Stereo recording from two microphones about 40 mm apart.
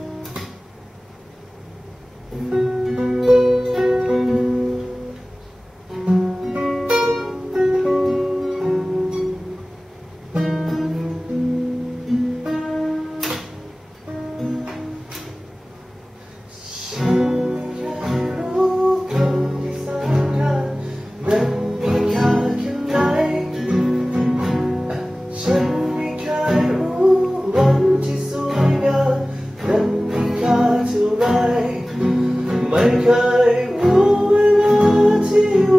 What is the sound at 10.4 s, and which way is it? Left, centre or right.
Guitar, centre.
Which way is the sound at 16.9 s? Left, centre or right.
Centre.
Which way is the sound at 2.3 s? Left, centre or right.
Centre.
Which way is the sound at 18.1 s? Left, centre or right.
Centre.